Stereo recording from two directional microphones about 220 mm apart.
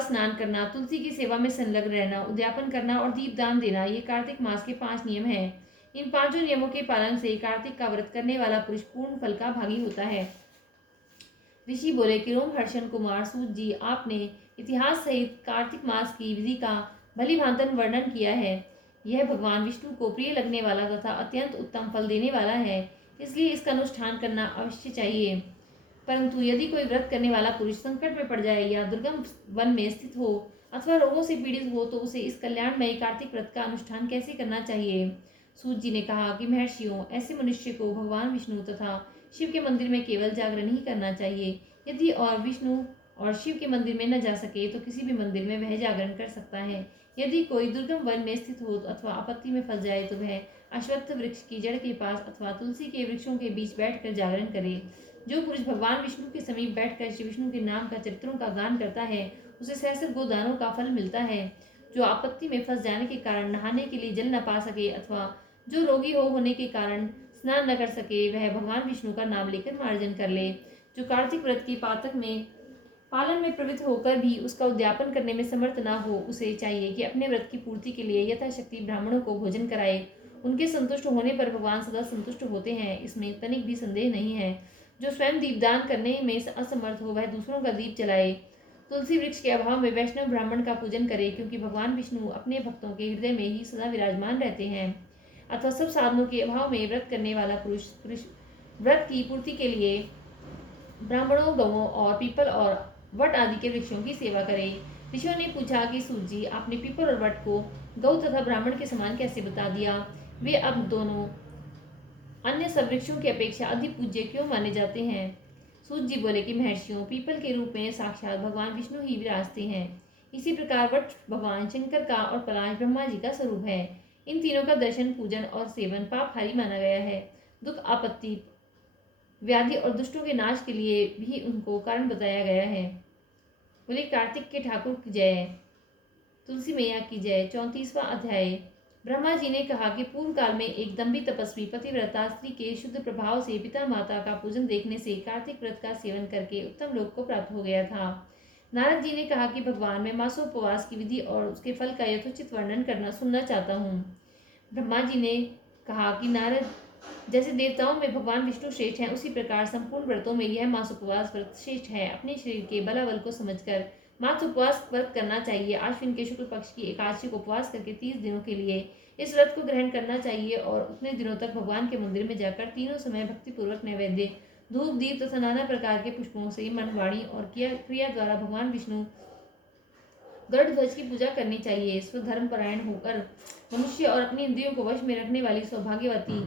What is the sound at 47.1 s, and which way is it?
A woman's voice, 35° left (ahead or behind).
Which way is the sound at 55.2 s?
40° left (ahead or behind).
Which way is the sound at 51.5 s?
40° left (ahead or behind).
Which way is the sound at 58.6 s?
35° left (ahead or behind).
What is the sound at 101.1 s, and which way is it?
A woman's voice, 40° left (ahead or behind).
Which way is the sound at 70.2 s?
35° left (ahead or behind).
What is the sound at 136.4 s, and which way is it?
A woman's voice, 40° left (ahead or behind).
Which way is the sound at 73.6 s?
25° left (ahead or behind).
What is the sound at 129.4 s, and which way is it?
A woman's voice, 40° left (ahead or behind).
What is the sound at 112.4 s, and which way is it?
A woman's voice, 40° left (ahead or behind).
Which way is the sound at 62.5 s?
35° left (ahead or behind).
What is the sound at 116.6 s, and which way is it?
A woman's voice, 40° left (ahead or behind).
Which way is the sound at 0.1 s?
35° left (ahead or behind).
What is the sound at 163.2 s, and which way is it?
A woman's voice, 40° left (ahead or behind).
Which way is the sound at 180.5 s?
40° left (ahead or behind).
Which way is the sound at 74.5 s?
35° left (ahead or behind).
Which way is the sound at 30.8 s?
40° left (ahead or behind).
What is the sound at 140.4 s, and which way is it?
A woman's voice, 40° left (ahead or behind).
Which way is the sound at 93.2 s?
40° left (ahead or behind).